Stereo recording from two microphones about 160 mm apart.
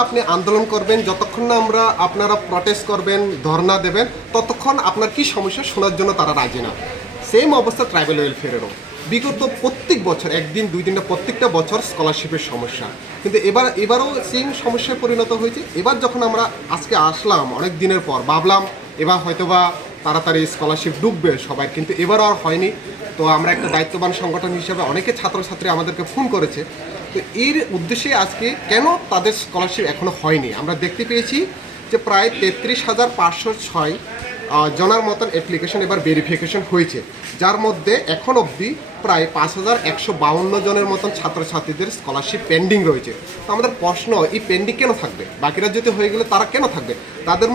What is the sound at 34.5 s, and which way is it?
A man's voice, 10° left (ahead or behind).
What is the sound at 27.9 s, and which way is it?
Speech, 35° left (ahead or behind).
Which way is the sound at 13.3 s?
40° left (ahead or behind).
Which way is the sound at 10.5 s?
35° left (ahead or behind).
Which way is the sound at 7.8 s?
40° left (ahead or behind).